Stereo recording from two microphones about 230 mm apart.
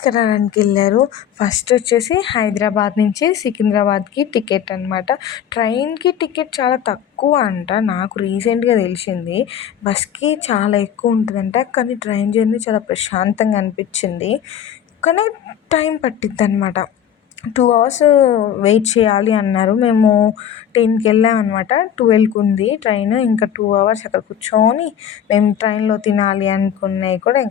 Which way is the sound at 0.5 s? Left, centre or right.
Left.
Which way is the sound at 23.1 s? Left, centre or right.
Left.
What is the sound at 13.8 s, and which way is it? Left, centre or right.
A woman's voice, left.